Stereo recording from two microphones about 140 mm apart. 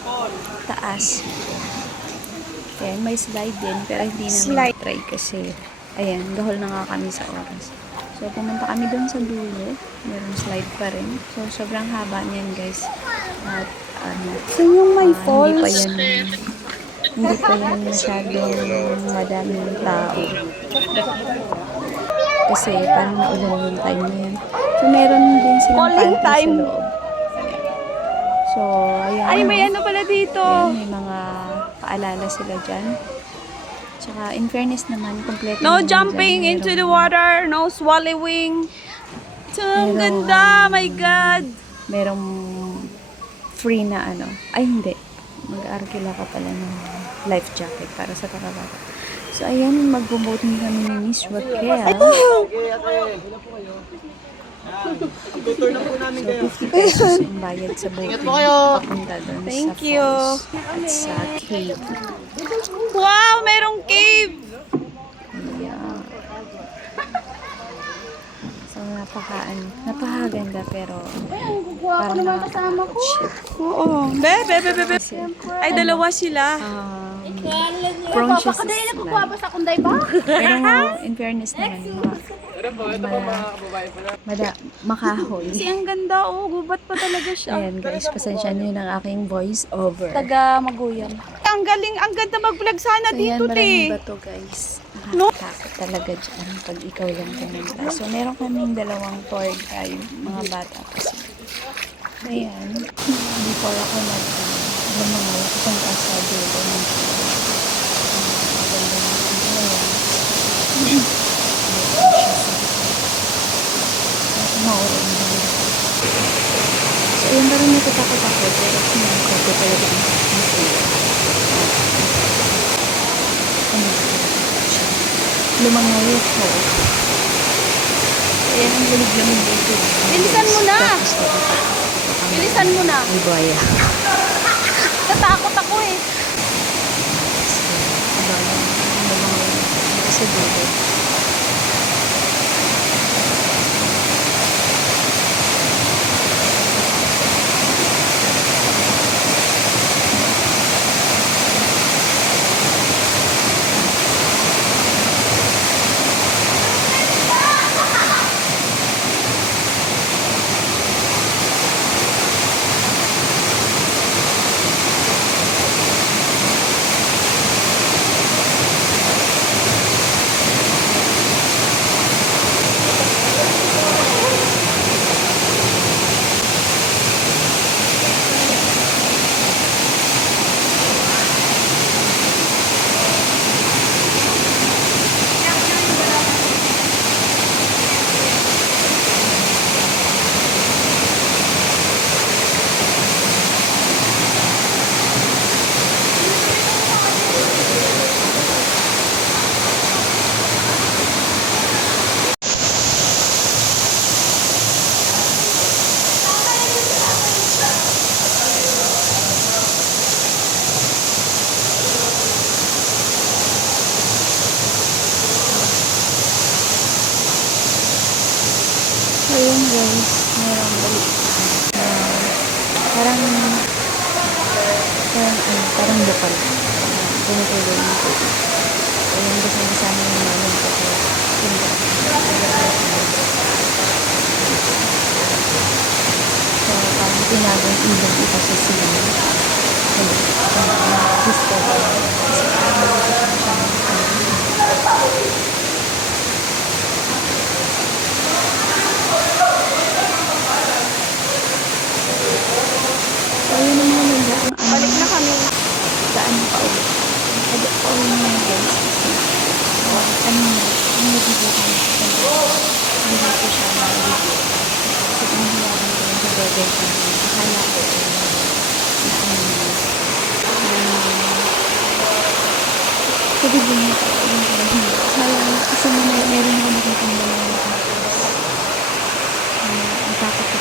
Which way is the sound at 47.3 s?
10° right (ahead or behind).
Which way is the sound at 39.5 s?
Centre (ahead or behind).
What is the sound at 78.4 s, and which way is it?
A woman's voice, 10° left (ahead or behind).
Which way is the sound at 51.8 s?
30° left (ahead or behind).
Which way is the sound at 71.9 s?
20° right (ahead or behind).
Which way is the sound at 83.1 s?
15° left (ahead or behind).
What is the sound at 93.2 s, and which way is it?
A woman's voice, 15° right (ahead or behind).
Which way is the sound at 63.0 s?
5° left (ahead or behind).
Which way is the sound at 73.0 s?
5° right (ahead or behind).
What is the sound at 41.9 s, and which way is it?
Speech, 5° right (ahead or behind).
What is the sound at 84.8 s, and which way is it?
A woman's voice, 5° right (ahead or behind).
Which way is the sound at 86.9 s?
Centre (ahead or behind).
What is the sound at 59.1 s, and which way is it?
Speech, centre (ahead or behind).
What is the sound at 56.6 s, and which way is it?
Speech, 25° left (ahead or behind).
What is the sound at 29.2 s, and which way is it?
Speech, 10° right (ahead or behind).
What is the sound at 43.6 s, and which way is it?
A woman's voice, 5° right (ahead or behind).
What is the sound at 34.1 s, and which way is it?
Speech, centre (ahead or behind).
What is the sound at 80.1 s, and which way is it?
A woman's voice, 10° right (ahead or behind).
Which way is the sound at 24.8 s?
15° right (ahead or behind).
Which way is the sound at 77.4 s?
40° right (ahead or behind).